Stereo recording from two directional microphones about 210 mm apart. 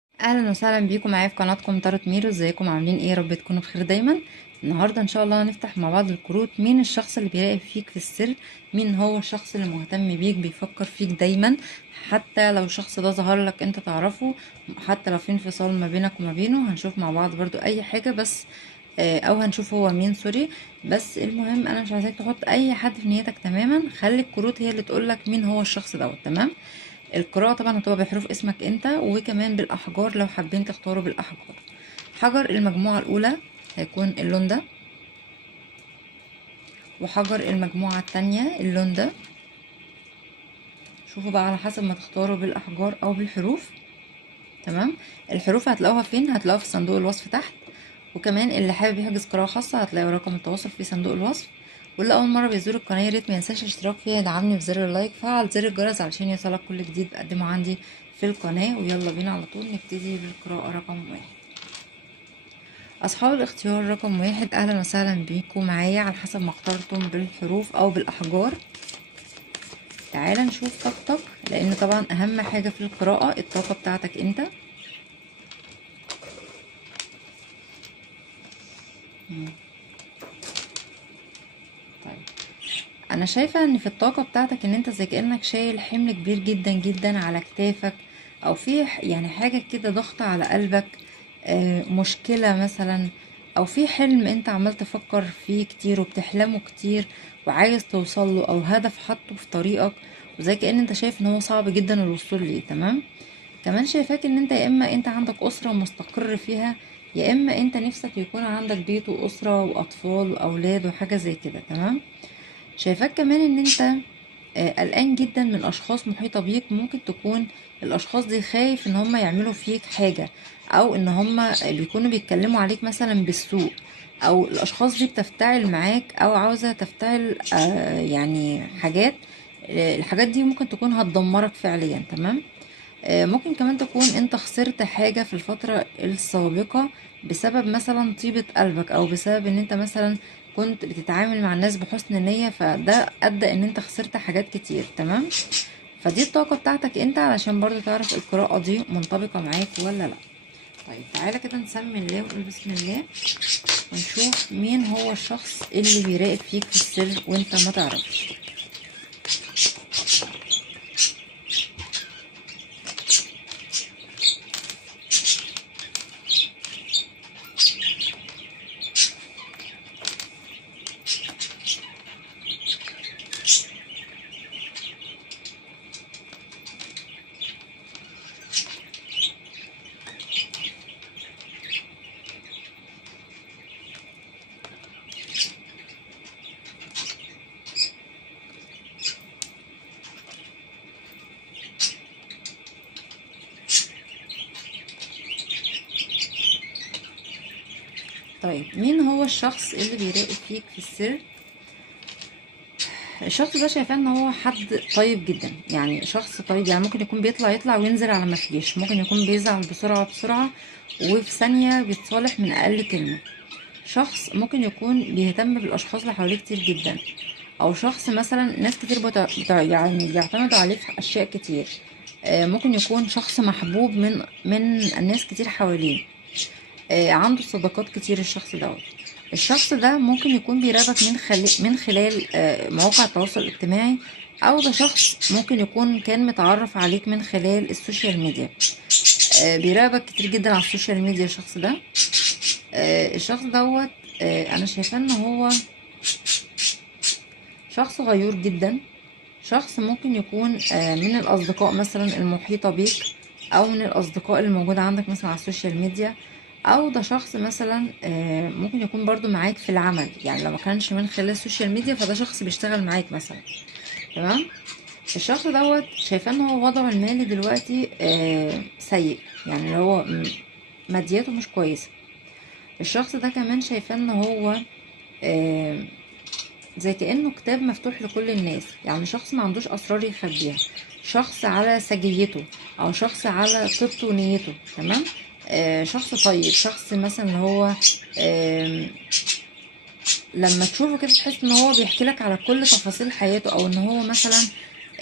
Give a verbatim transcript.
اهلا وسهلا بيكم معايا في قناتكم طارت ميرو. ازيكم عاملين ايه؟ رب تكونوا بخير دايما. النهارده ان شاء الله هنفتح مع بعض الكروت. مين الشخص اللي بيراقب فيك في السر؟ مين هو الشخص اللي مهتم بيك بيفكر فيك دايما؟ حتى لو الشخص ده ظهر لك انت تعرفه، حتى لو في انفصال ما بينك وما بينه، هنشوف مع بعض برضو اي حاجه بس او هنشوف هو مين سوري. بس المهم انا مش عايزاك تحط اي حد في نيتك تماما، خلي الكروت هي اللي تقولك مين هو الشخص دوت. تمام؟ القراءة طبعا هتبقى بحروف اسمك انت، وكمان بالاحجار لو حابين تختاروا بالاحجار. حجر المجموعة الاولى هيكون اللون ده، وحجر المجموعة التانية اللون ده. شوفوا بقى على حسب ما تختاروا بالاحجار او بالحروف. تمام؟ الحروف هتلاقوها فين؟ هتلاقوها في صندوق الوصف تحت، وكمان اللي حابب يحجز قراءة خاصة هتلاقوا رقم التواصل في صندوق الوصف. واللي اول مره بيزور القناه يا ريت ما ينساش الاشتراك فيها، يدعمني بزر اللايك، فعل زر الجرس علشان يوصلك كل جديد بقدمه عندي في القناه. ويلا بينا على طول نبتدي بالقراءه رقم واحد. اصحاب الاختيار رقم واحد، اهلا وسهلا بيكم معايا على حسب ما اخترتم بالحروف او بالاحجار. تعالى نشوف طاقتك، لان طبعا اهم حاجه في القراءه الطاقه بتاعتك انت. انا شايفه ان في الطاقه بتاعتك ان انت زي كانك شايل حمل كبير جدا جدا على كتافك، او في يعني حاجه كده ضغط على قلبك، آه مشكله مثلا، او في حلم انت عمال تفكر فيه كتير وبتحلمه كتير وعايز توصل له، او هدف حطه في طريقك وزي كأن انت شايف ان هو صعب جدا الوصول ليه. تمام؟ كمان شايفاك ان انت يا اما انت عندك اسره مستقر فيها، يا اما انت نفسك يكون عندك بيت واسره واطفال واولاد وحاجه زي كده. تمام؟ شايفاك كمان ان انت قلقان جدا من اشخاص محيطه بيك، ممكن تكون الاشخاص دي خايف ان هم يعملوا فيك حاجه، او ان هم بيكونوا بيتكلموا عليك مثلا بالسوء، او الاشخاص دي بتفتعل معاك او عاوزه تفتعل آه يعني حاجات. الحاجات دي ممكن تكون هتدمرك فعليا. تمام؟ آه ممكن كمان تكون انت خسرت حاجه في الفتره السابقه بسبب مثلا طيبه قلبك، او بسبب ان انت مثلا كنت بتتعامل مع الناس بحسن نية، فده ادى ان انت خسرت حاجات كتير. تمام؟ فدي الطاقة بتاعتك انت، علشان برضو تعرف القراءة دي منطبقة معاك ولا لا. طيب تعالى كده نسمي الله ونقول بسم الله، ونشوف مين هو الشخص اللي بيراقب فيك في السر وانت ما تعرفش. طيب مين هو الشخص اللي بيراقب فيك في السر؟ الشخص ده شايفاه ان هو حد طيب جدا، يعني شخص طيب، يعني ممكن يكون بيطلع يطلع وينزل على ما فيش، ممكن يكون بيزعل بسرعه بسرعه وفي ثانيه بيتصالح من اقل كلمه. شخص ممكن يكون بيهتم بالاشخاص اللي حواليه كتير جدا، او شخص مثلا ناس كتير بتع... بتع... يعني بيعتمدوا عليه في اشياء كتير. آه ممكن يكون شخص محبوب من من الناس كتير حواليه، آه عنده صداقات كتير. الشخص دوت الشخص ده ممكن يكون بيراقبك من خل... من خلال آه مواقع التواصل الاجتماعي، او ده شخص ممكن يكون كان متعرف عليك من خلال السوشيال ميديا. آه بيراقبك كتير جدا على السوشيال ميديا الشخص ده. آه الشخص دوت آه انا شايفاه ان هو شخص غيور جدا، شخص ممكن يكون آه من الاصدقاء مثلا المحيطه بيك، او من الاصدقاء اللي موجوده عندك مثلا على السوشيال ميديا، او ده شخص مثلا ممكن يكون برضو معاك في العمل، يعني لو ما كانش من خلال السوشيال ميديا فده شخص بيشتغل معاك مثلا. تمام؟ الشخص دوت شايفاه ان هو وضعه المالي دلوقتي سيء، يعني هو مادياته مش كويسه. الشخص ده كمان شايفاه ان هو زي كأنه كتاب مفتوح لكل الناس، يعني شخص ما عندوش اسرار يخبيها، شخص على سجيته، او شخص على طيبته ونيته. تمام؟ آه شخص طيب، شخص مثلا هو آه لما تشوفه كده تحس ان هو بيحكي لك على كل تفاصيل حياته، او ان هو مثلا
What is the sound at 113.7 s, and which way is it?
Speech, 55° right (ahead or behind).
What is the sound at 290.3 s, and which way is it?
Speech, 55° right (ahead or behind).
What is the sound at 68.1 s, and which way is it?
Speech, 55° right (ahead or behind).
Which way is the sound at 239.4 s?
55° right (ahead or behind).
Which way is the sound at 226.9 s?
55° right (ahead or behind).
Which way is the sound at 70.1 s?
55° right (ahead or behind).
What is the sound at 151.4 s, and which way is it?
Speech, 55° right (ahead or behind).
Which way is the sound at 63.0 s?
55° right (ahead or behind).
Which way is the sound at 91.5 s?
60° right (ahead or behind).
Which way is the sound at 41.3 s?
55° right (ahead or behind).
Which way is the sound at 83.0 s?
55° right (ahead or behind).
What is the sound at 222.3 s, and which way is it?
Speech, 55° right (ahead or behind).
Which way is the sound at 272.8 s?
50° right (ahead or behind).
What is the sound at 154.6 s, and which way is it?
Speech, 55° right (ahead or behind).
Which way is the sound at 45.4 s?
60° right (ahead or behind).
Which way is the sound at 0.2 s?
45° right (ahead or behind).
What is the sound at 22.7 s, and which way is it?
Speech, 55° right (ahead or behind).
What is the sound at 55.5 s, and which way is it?
Speech, 40° right (ahead or behind).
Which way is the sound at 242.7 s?
55° right (ahead or behind).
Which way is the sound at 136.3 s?
55° right (ahead or behind).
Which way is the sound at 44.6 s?
55° right (ahead or behind).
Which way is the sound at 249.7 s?
55° right (ahead or behind).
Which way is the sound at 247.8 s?
55° right (ahead or behind).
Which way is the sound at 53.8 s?
25° right (ahead or behind).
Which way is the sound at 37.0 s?
55° right (ahead or behind).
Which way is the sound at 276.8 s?
55° right (ahead or behind).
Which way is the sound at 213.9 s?
50° right (ahead or behind).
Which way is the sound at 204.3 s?
55° right (ahead or behind).